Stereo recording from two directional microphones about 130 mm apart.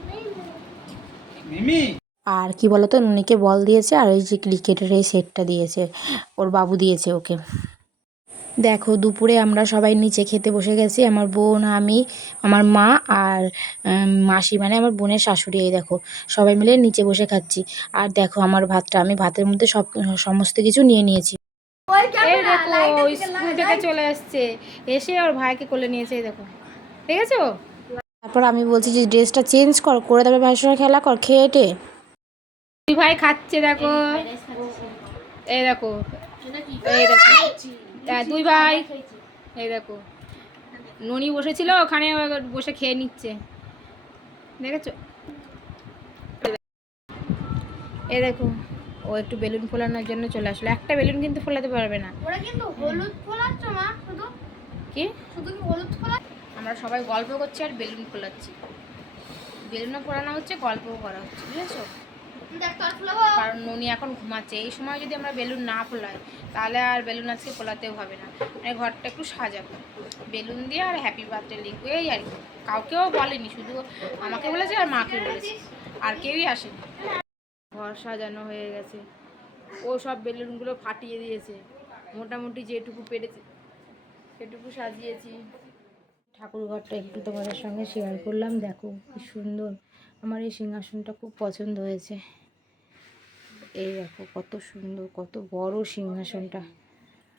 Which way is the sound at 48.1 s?
5° right (ahead or behind).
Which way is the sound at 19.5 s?
25° right (ahead or behind).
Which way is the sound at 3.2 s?
30° right (ahead or behind).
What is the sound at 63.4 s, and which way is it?
A woman's voice, centre (ahead or behind).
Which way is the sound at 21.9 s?
15° right (ahead or behind).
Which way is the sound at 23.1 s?
15° right (ahead or behind).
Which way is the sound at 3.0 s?
20° right (ahead or behind).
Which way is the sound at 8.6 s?
25° right (ahead or behind).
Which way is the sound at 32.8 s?
Centre (ahead or behind).